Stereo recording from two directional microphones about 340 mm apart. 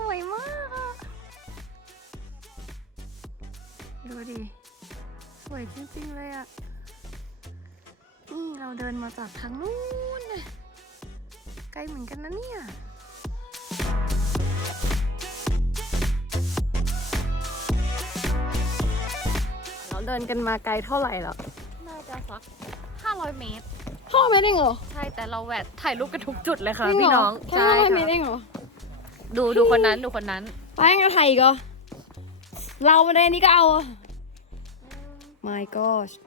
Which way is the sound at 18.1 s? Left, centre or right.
Centre.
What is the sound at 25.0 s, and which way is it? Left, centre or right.
A child's voice, centre.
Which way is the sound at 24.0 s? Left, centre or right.
Centre.